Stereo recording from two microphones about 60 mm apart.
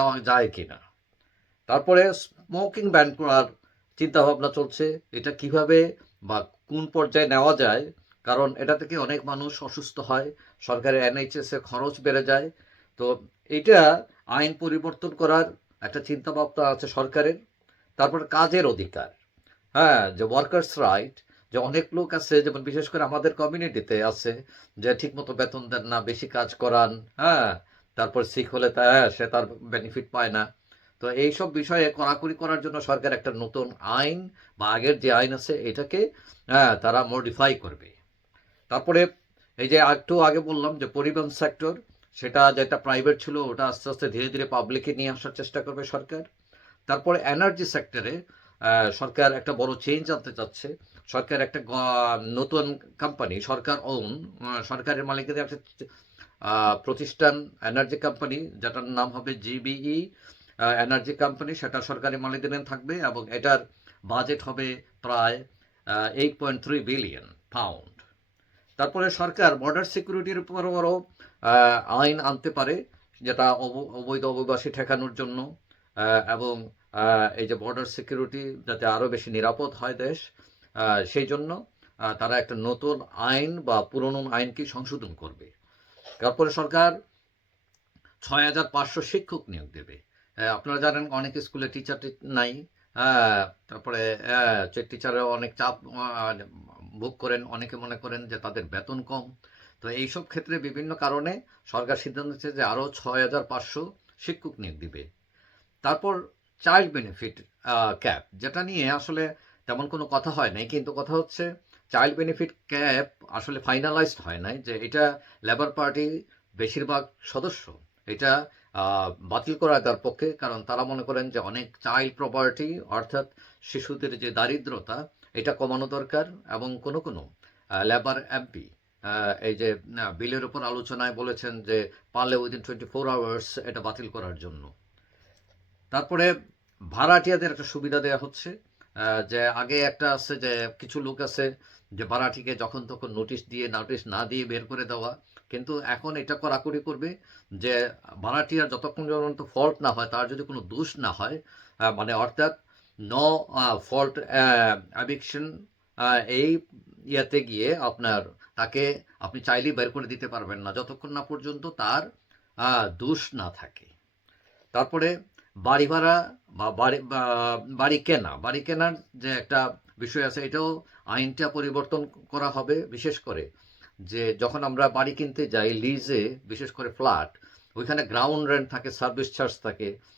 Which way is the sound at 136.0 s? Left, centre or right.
Left.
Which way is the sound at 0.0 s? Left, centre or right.
Left.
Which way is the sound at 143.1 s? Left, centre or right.
Left.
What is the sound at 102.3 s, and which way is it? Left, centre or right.
Speech, left.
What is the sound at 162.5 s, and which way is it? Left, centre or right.
Speech, left.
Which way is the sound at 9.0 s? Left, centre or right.
Left.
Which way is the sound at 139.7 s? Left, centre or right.
Left.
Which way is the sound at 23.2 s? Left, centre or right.
Left.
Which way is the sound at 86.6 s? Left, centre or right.
Left.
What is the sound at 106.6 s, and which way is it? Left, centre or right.
Speech, left.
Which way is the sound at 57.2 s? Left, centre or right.
Left.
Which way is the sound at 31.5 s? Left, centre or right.
Left.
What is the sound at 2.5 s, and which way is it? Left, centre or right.
Speech, left.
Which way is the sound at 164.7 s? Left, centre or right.
Left.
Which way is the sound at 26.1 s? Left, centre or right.
Left.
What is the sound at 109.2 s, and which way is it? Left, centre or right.
Speech, left.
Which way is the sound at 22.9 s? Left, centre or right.
Left.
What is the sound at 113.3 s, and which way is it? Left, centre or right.
Speech, left.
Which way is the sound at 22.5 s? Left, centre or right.
Left.